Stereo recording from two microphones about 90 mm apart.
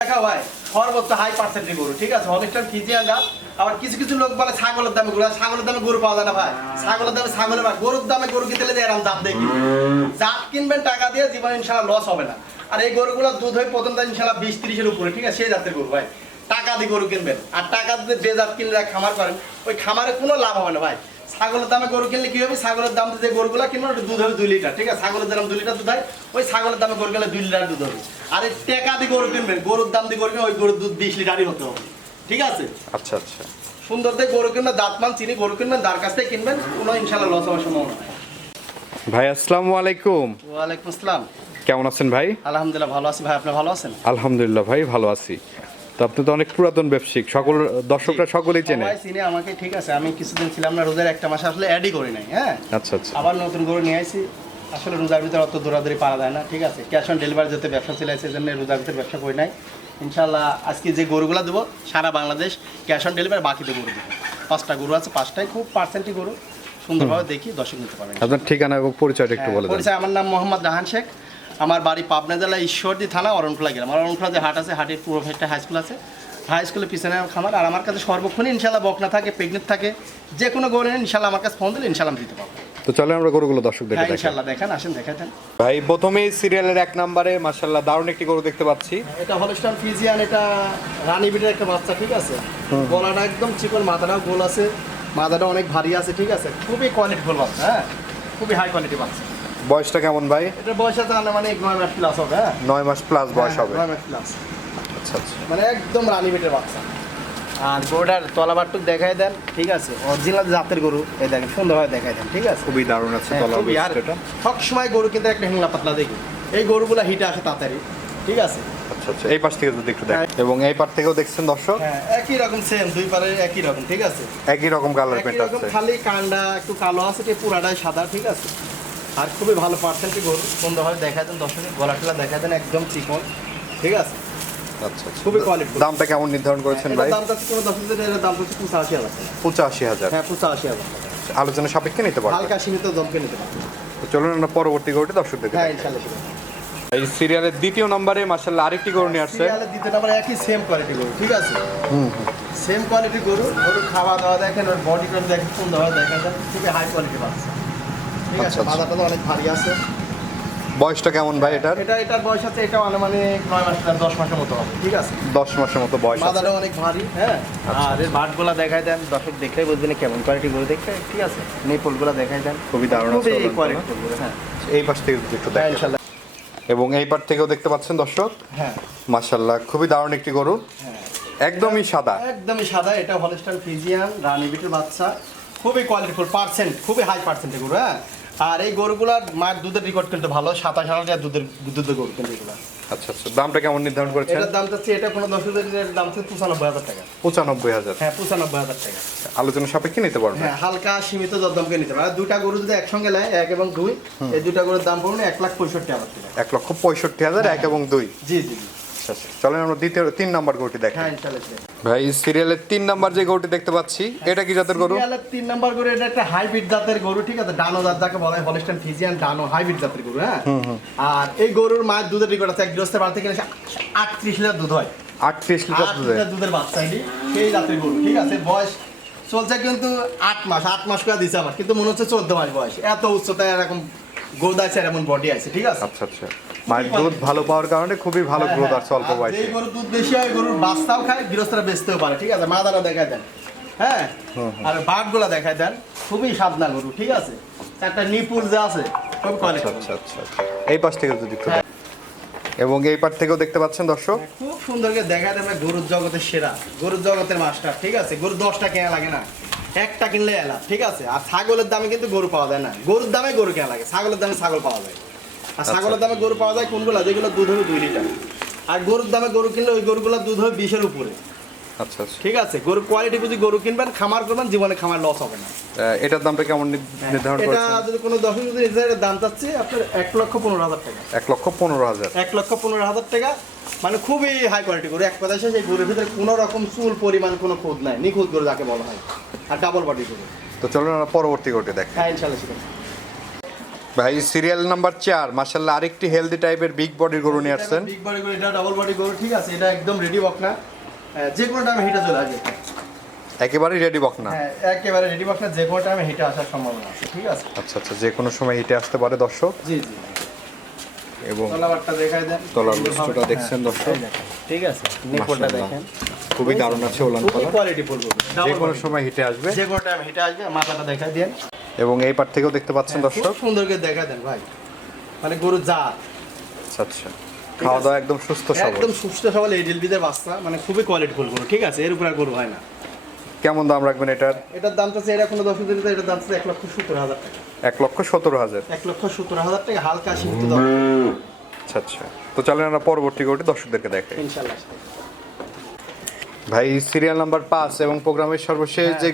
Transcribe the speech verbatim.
দেখা হয় সর্বোচ্চ হাই পার্সেন্টের গরু, ঠিক আছে, হলস্টাইন ফ্রিজিয়ান গাব। আবার কিছু কিছু লোক বলে ছাগলের দামে গরু, ছাগলের দামে গরু পাওয়া যায় না ভাই, ছাগলের দামে ছাগলের ভাই, গরুর দামে গরু কিনতে গেলে এরকম জাত দেখি, জাত কিনবেন টাকা দিয়ে, জীবন ইনশাআল্লাহ লস হবে না। আর এই গরুগুলোর দুধ হয় প্রথম দাম ইনশাআল্লাহ বিশ ত্রিশের উপরে, ঠিক আছে, সেই জাতের গরু ভাই, টাকা দিয়ে গরু কিনবেন। আর টাকা দিয়ে যে জাত কিনলে খামার করেন ওই খামারে কোনো লাভ হবে না ভাই। ছাগলের দামে গরু কিনলে কি হবে, ছাগলের দাম যে গরুগুলো কিনবেন ওটা দুধ হবে দুই লিটার, ঠিক আছে, ছাগলের দাম দুই লিটার দুধ হয়, ওই ছাগলের দামে গরু কিনলে দুই লিটার দুধ হবে। আর এই টাকা দিয়ে গরু কিনবেন, গরুর দাম দিয়ে গরু কিনবেন ওই গরুর দুধ বিশ লিটারই হতে হবে, ঠিক আছে। আচ্ছা আচ্ছা, সুন্দর দিয়ে গরু কিনবেন, দাঁতমান চিনি গরু কিনবেন, তার কাছ থেকে কিনবেন, কোনো ইনশাআল্লাহ লস হওয়ার সম্ভাবনা নাই। ভাই আসসালামু আলাইকুম। ওয়ালাইকুম আসসালাম। কেমন আছেন ভাই? আলহামদুলিল্লাহ ভালো আছি ভাই, আপনি ভালো আছেন? আলহামদুলিল্লাহ ভাই ভালো আছি। তো আপনি তো অনেক পুরাতন ব্যবসায়িক, সকল দর্শকরা সকলেই চেনে। সবাই চিনে আমাকে, ঠিক আছে। আমি কিছুদিন ছিলাম না রোজার, একটা মাস আসলে অ্যাডই করি নাই, হ্যাঁ। আচ্ছা আচ্ছা, আবার নতুন গরু নিয়ে আসি। আসলে রোজার ভিতরে অত দৌড়াদৌড়ি পারা যায় না, ঠিক আছে, ক্যাশ অন ডেলিভারি যেতে ব্যবসা চলে আসে, এই জন্য রোজার ভিতরে ব্যবসা করি নাই। ইনশাআল্লাহ আজকে যে গরুগুলো দেবো সারা বাংলাদেশ ক্যাশ অন ডেলিভারি, বাকিতে গরু দেবো। পাঁচটা গরু আছে, পাঁচটাই খুব পার্সেন্টেজ গরু, সুন্দরভাবে দেখি দর্শক নিতে পারবেন। আপনার ঠিকানা এবং পরিচয়টা একটু বলে দেন। পরিচয়, আমার নাম মোহাম্মদ রাহান শেখ, আমার বাড়ি পাবনা জেলা ঈশ্বরদী থানা অরণখোলা গেলাম। আমার অরণখোলা যে হাট আছে, হাটের পুরো একটা হাই স্কুল আছে, হাই স্কুলের পিছনে খামার। আর আমার কাছে সর্বক্ষণ ইনশাআল্লাহ বকনা থাকে, প্রেগনেন্ট থাকে, যে কোনো গরু ইনশাআল্লাহ আমার কাছে ফোন দিলে ইনশাআল্লাহ দিতে পারবো। তো চলেন আমরা গরুগুলো দর্শক দেখে দেখাই। ইনশাআল্লাহ দেখেন, আসেন দেখাতেন ভাই। প্রথমেই সিরিয়ালের এক নম্বরে মাশাআল্লাহ দারুণ একটি গরু দেখতে পাচ্ছি। এটা হলস্টাইন ফ্রিজিয়ান, এটা রানী বিটের একটা বাচ্চা, ঠিক আছে, গলাটা একদম চিকন, মাথাটাও গোল আছে, মাথাটা অনেক ভারী আছে, ঠিক আছে, খুবই কোয়ালিটি ফুল বাচ্চা, হ্যাঁ, খুবই হাই কোয়ালিটি বাচ্চা। বয়সটা কেমন ভাই? এটা বয়স আছে মানে নয় মাস প্লাস হবে, হ্যাঁ, নয় মাস প্লাস বয়স হবে, নয় মাস প্লাস। আচ্ছা আচ্ছা, মানে একদম রানী বিটের বাচ্চা। আর গরুটার তলাবারটুক দেখাই দেন, ঠিক আছে, অরিজিনাল জাতের গরু, এই দেখেন সুন্দরভাবে দেখাই দেন, ঠিক আছে, খুবই দারুণ আছে তলাবারটা। সব সময় গরু কিন্তু একটা হিংলা পাতলা দেখি, এই গরুগুলা হিটে আসে তাড়াতাড়ি, ঠিক আছে। আচ্ছা আচ্ছা, এই পাশ থেকে যদি একটু দেখেন, এবং এই পাশ থেকেও দেখছেন দর্শক, হ্যাঁ, একই রকম সেম, দুই পারে একই রকম, ঠিক আছে, একই রকম কালার পেন্ট আছে, খালি কান্ডা একটু কালো আছে, ঠিক, পুরাটাই সাদা, ঠিক আছে। আর খুবই ভালো পার্সেন্টেজ গরু, সুন্দরভাবে দেখাই দেন দর্শকের, গলাটা দেখাই দেন একদম চিকন, ঠিক আছে। আচ্ছা, খুবই কোয়ালিটি। দামটা কেমন নির্ধারণ করেছেন ভাই? দামটা কোনো দশ হাজার, এর দাম হচ্ছে পঁচাশি হাজার টাকা। পঁচাশি হাজার, হ্যাঁ, পঁচাশি হাজার টাকা। আলোচনা সাপেক্ষে নিতে পারবেন, হালকা সীমিত দামকে নিতে পারবেন। তো চলুন আমরা পরবর্তী গরুটি দর্শক দেখে। হ্যাঁ ইনশাআল্লাহ। এই সিরিয়ালের দ্বিতীয় নম্বরে মাশাআল্লাহ আরেকটি গরু নিয়ে আসছে। সিরিয়ালের দ্বিতীয় নম্বরে একই সেম কোয়ালিটি গরু, ঠিক আছে, হুম হুম, সেম কোয়ালিটি গরু। গরু খাওয়া দাওয়া দেখেন, ওর বডি টোন দেখেন, সুন্দরভাবে দেখা যায়, খুবই হাই কোয়ালিটি বাচ্চা, ঠিক আছে, মাথাটা তো অনেক ভারী আছে। বয়সটা কেমন ভাই এটার? এটা এটার বয়স আছে, এটা আনুমানিক নয় মাস প্লাস দশ মাসের মতো হবে, ঠিক আছে, দশ মাসের মতো বয়স। মাথাটা অনেক ভারী, হ্যাঁ। আর এর বাটগুলা দেখাই দেন দর্শক, দেখলেই বুঝবেন কেমন কোয়ালিটি গরু, দেখতে, ঠিক আছে, নেপলগুলা দেখাই দেন, খুবই দারুণ আছে, খুবই কোয়ালিটি গরু, হ্যাঁ। এই পাশ থেকে একটু দেখাই ইনশাআল্লাহ। এবং এই পার থেকেও দেখতে পাচ্ছেন দর্শক, হ্যাঁ মাশাআল্লাহ খুবই দারুণ একটি গরু, হ্যাঁ একদমই সাদা, একদমই সাদা। এটা হলস্টাইন ফ্রিজিয়ান রানী বিটের বাচ্চা, খুবই কোয়ালিটিফুল, পার্সেন্ট খুবই হাই পার্সেন্টের গরু। হ্যাঁ, আর এই গরুগুলার মায়ের দুধের রেকর্ড কিন্তু ভালো, সাতাশ হাজার দুধের দুধের গরু কিন্তু এগুলো। আচ্ছা আচ্ছা, দামটা কেমন নির্ধারণ করেছেন? এটার দাম চাচ্ছি, এটা কোনো দশ হাজারের দাম হচ্ছে পঁচানব্বই হাজার টাকা। পঁচানব্বই হাজার? হ্যাঁ পঁচানব্বই হাজার টাকা। আলোচনা সাপেক্ষে নিতে পারবেন? হ্যাঁ, হালকা সীমিত দরদামকে নিতে পারবেন। দুটা গরু যদি একসঙ্গে নেয়, এক এবং দুই, এই দুটা গরুর দাম পড়বে এক লাখ পঁয়ষট্টি হাজার টাকা। এক লক্ষ পঁয়ষট্টি হাজার এক এবং দুই? জি জি জি। আচ্ছা, চলেন আমরা দ্বিতীয় তিন নাম্বার গরুটি দেখি। হ্যাঁ ইনশাআল্লাহ ভাই, সিরিয়ালের তিন নাম্বার যে গরুটি দেখতে পাচ্ছি, এটা কি জাতের গরু? সিরিয়ালের তিন নাম্বার গরু, এটা একটা হাইব্রিড জাতের গরু, ঠিক আছে, ডানো জাত যাকে বলা হয়, হলস্টাইন ফ্রিজিয়ান ডানো হাইব্রিড জাতের গরু। হ্যাঁ, আর এই গরুর মায়ের দুধের রেকর্ড আছে, এক গৃহস্থের বাড়ি থেকে আটত্রিশ লিটার দুধ হয়। আটত্রিশ লিটার দুধের বাচ্চা, এটি সেই জাতের গরু, ঠিক আছে। বয়স চলছে কিন্তু আট মাস, আট মাস করে দিচ্ছে আমার, কিন্তু মনে হচ্ছে চোদ্দ মাস বয়স। এত উচ্চতায় এরকম গোদ আছে, এমন বডি আছে, ঠিক আছে। আচ্ছা আচ্ছা, মায়ের দুধ ভালো পাওয়ার কারণে খুবই ভালো গ্রোথ আর অল্প বয়সে। এই গরুর দুধ বেশি হয়, গরুর বাচ্চাও খায়, গৃহস্থরা বেচতেও পারে, ঠিক আছে। মাদারা দেখায় দেন, হ্যাঁ, আর বাটগুলা দেখায় দেন, খুবই সাবধান গরু, ঠিক আছে। একটা নিপুল যে আছে খুব কোয়ালিটি। আচ্ছা আচ্ছা, এই পাশ থেকে যদি একটু, এবং এই পাশ থেকেও দেখতে পাচ্ছেন দর্শক, খুব সুন্দর করে দেখায় দেন। গরুর জগতের সেরা, গরুর জগতের মাস্টার, ঠিক আছে। গরু দশটা কেনা লাগে না, একটা কিনলে এলা, ঠিক আছে। আর ছাগলের দামে কিন্তু গরু পাওয়া যায় না, গরুর দামে গরু কেনা লাগে, ছাগলের দামে ছাগল পাওয়া যায়। আর ছাগলের দামে গরু পাওয়া যায় কোনগুলো? যেগুলো দুধ হবে দুই লিটার। আর গরুর দামে গরু কিনলে ওই গরুগুলো দুধ হবে বিশের উপরে। আচ্ছা আচ্ছা, ঠিক আছে। গরুর কোয়ালিটি বুঝি গরু কিনবেন, খামার করবেন, জীবনে খামার লস হবে না। এটার দামটা কেমন নির্ধারণ করেছেন? এটা যদি কোনো দর্শক যদি নিজের দাম চাচ্ছে আপনার এক লক্ষ পনেরো হাজার টাকা। এক লক্ষ পনেরো হাজার? এক লক্ষ পনেরো হাজার টাকা, মানে খুবই হাই কোয়ালিটি গরু। এক কথা শেষ, এই গরুর ভিতরে কোনো রকম চুল পরিমাণ কোনো খুঁত নাই, নিখুঁত গরু যাকে বলা হয়, আর ডাবল বডি গরু। তো চলুন আমরা পরবর্তী গরুটি দেখি। হ্যাঁ ইনশাআল্লাহ ভাই, সিরিয়াল নাম্বার চার, মাশাআল্লাহ আরেকটি হেলদি টাইপের বিগ বডির গরু নিয়ে আসছেন। বিগ বডি গরু, এটা ডাবল বডি গরু, ঠিক আছে। এটা একদম রেডি বকনা, যে কোনো টাইমে হিটে চলে আসবে, একেবারে রেডি বকনা। হ্যাঁ একেবারে রেডি বকনা, যে কোনো টাইমে হিটে আসার সম্ভাবনা আছে, ঠিক আছে। আচ্ছা আচ্ছা, যে কোনো সময় হিটে আসতে পারে দর্শক। জি জি। এবং তলাবারটা দেখাই দেন, তলার লুসটা দেখছেন দর্শক, ঠিক আছে। নিপলটা দেখেন, খুবই দারুণ আছে, ওলান পালা কোয়ালিটি ফুল গরু, যে কোনো সময় হিটে আসবে, যে কোনো টাইমে হিটে আসবে। মাথাটা দেখাই দেন, এবং এই পার থেকেও দেখতে পাচ্ছেন দর্শক, সুন্দর করে দেখা দেন ভাই, মানে গরু জাত। আচ্ছা, খাওয়া দাওয়া একদম সুস্থ সবল, একদম সুস্থ সবল, এই ডিলবিদের বাচ্চা, মানে খুবই কোয়ালিটিফুল গরু, ঠিক আছে। এর উপর আর গরু হয় না। কেমন দাম রাখবেন এটার? এটার দাম চাচ্ছে, এটা কোনো দশ দিন, এটার দাম চাচ্ছে এক লক্ষ সত্তর হাজার টাকা। এক লক্ষ সত্তর হাজার? এক লক্ষ সত্তর হাজার টাকা, হালকা সীমিত দাম। আচ্ছা আচ্ছা, তো চলেন আমরা পরবর্তী গরুটি দর্শকদেরকে দেখাই ইনশাআল্লাহ। ভাই, সিরিয়াল নাম্বার পাঁচ এবং প্রোগ্রামের সর্বশেষ যে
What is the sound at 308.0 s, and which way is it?
Speech, 25° left (ahead or behind).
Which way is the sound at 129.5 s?
25° right (ahead or behind).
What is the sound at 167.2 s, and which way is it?
Speech, 15° left (ahead or behind).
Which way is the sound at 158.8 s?
40° left (ahead or behind).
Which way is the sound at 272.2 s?
20° right (ahead or behind).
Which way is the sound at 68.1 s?
15° left (ahead or behind).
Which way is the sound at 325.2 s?
30° right (ahead or behind).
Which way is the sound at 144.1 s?
5° left (ahead or behind).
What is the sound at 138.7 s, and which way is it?
Speech, 30° right (ahead or behind).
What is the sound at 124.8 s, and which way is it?
Speech, 20° left (ahead or behind).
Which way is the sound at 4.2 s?
20° right (ahead or behind).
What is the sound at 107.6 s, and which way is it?
Speech, 25° left (ahead or behind).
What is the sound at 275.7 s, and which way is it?
Speech, 5° left (ahead or behind).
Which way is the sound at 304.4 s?
20° left (ahead or behind).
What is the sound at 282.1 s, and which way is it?
Speech, 25° right (ahead or behind).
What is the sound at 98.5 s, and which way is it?
Speech, 20° left (ahead or behind).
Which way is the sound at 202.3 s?
40° right (ahead or behind).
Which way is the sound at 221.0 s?
20° left (ahead or behind).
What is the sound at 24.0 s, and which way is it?
Speech, 25° right (ahead or behind).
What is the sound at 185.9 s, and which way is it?
Speech, 25° right (ahead or behind).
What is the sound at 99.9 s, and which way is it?
Speech, 20° left (ahead or behind).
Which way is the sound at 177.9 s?
25° left (ahead or behind).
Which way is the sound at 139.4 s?
5° left (ahead or behind).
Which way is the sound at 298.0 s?
35° left (ahead or behind).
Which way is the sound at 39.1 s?
15° left (ahead or behind).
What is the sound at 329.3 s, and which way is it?
A man's voice, 35° right (ahead or behind).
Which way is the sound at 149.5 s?
30° left (ahead or behind).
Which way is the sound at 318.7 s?
5° left (ahead or behind).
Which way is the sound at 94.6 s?
35° left (ahead or behind).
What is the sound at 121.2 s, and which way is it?
Speech, 40° left (ahead or behind).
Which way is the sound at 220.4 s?
5° left (ahead or behind).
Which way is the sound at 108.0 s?
10° left (ahead or behind).